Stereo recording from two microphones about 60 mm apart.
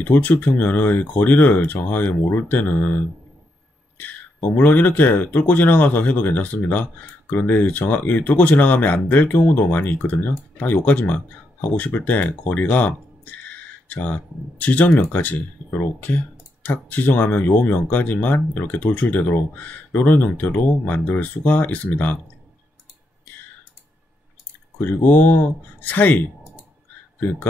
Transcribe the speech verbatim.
돌출평면의 거리를 정확하게 모를 때는 어, 물론 이렇게 뚫고 지나가서 해도 괜찮습니다. 그런데 정확, 이 뚫고 지나가면 안 될 경우도 많이 있거든요. 딱 여기까지만 하고 싶을 때 거리가 자 지정면까지 이렇게 탁 지정하면 요 면까지만 이렇게 돌출되도록 이런 형태로 만들 수가 있습니다. 그리고 사이, 그러니까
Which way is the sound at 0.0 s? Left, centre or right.
Left.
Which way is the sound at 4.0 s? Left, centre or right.
Left.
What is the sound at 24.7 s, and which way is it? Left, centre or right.
Speech, left.